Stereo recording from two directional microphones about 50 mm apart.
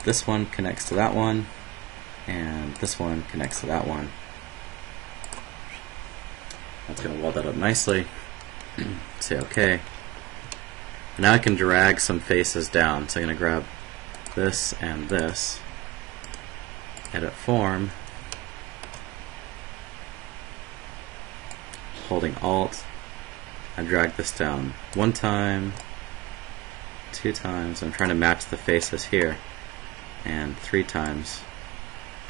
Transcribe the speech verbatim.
this one connects to that one, and this one connects to that one. That's going to weld that up nicely. Say OK. Now I can drag some faces down. So I'm going to grab this and this, edit form, holding Alt, I drag this down one time, two times, I'm trying to match the faces here, and three times.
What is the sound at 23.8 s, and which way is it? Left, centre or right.
Speech, centre.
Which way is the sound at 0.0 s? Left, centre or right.
Centre.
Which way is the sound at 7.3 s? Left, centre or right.
Centre.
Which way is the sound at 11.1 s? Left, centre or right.
Centre.